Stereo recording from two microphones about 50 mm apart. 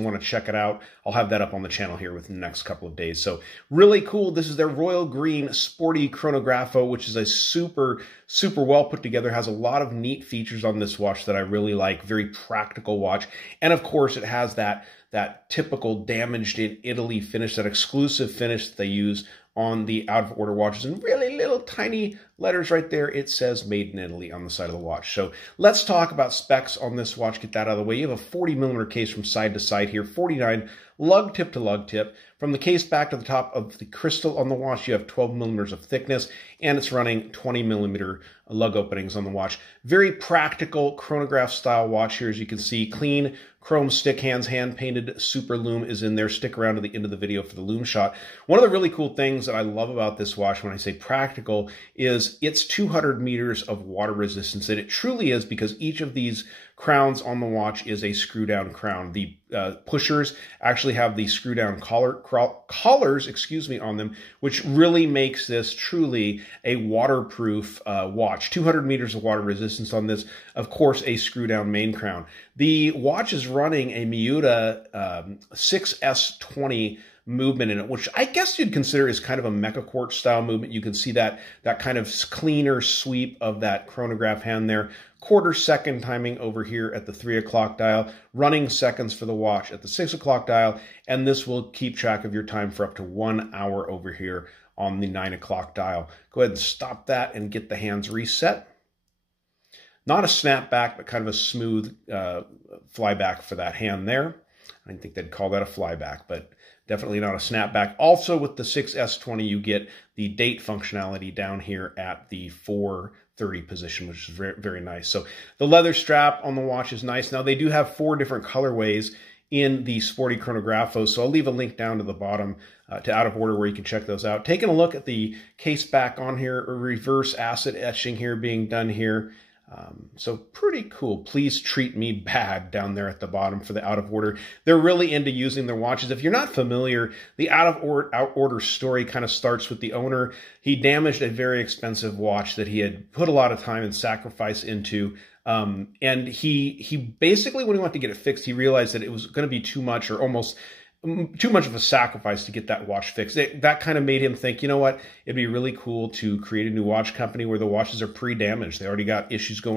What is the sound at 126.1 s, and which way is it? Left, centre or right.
Speech, centre.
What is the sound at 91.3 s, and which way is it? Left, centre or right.
Speech, left.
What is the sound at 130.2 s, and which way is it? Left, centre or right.
Speech, left.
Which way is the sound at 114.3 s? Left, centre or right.
Left.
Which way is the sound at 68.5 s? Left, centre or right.
Left.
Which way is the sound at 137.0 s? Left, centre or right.
Left.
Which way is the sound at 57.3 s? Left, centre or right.
Centre.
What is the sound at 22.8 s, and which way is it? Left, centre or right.
Speech, left.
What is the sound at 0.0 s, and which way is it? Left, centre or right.
Speech, left.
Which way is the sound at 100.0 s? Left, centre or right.
Left.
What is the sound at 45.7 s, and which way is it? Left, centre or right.
Speech, left.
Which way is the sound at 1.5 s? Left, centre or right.
Left.